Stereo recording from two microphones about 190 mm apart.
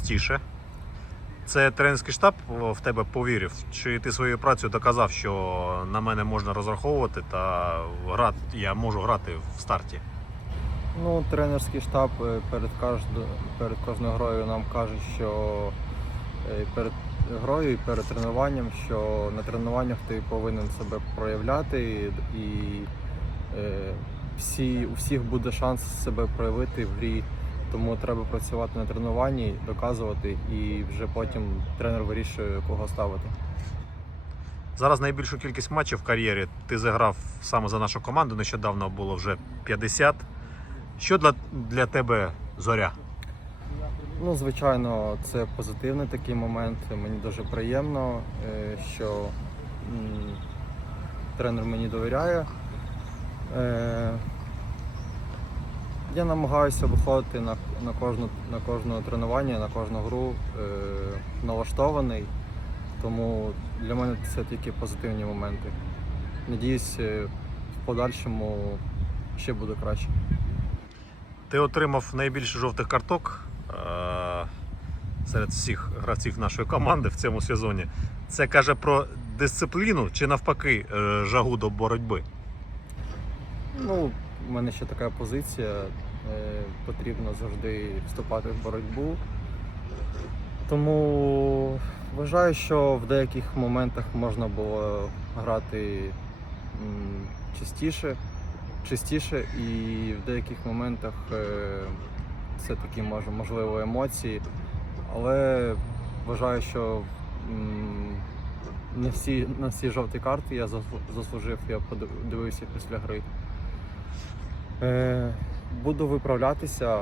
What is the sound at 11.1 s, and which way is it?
Speech, 5° right (ahead or behind).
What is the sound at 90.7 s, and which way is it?
Speech, 5° right (ahead or behind).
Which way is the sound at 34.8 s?
5° right (ahead or behind).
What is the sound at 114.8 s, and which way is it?
Speech, 10° right (ahead or behind).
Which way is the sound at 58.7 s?
5° right (ahead or behind).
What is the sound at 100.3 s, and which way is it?
Speech, 5° right (ahead or behind).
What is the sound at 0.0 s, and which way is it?
Speech, 5° right (ahead or behind).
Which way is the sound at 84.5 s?
10° right (ahead or behind).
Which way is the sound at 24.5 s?
65° right (ahead or behind).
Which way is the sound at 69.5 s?
5° right (ahead or behind).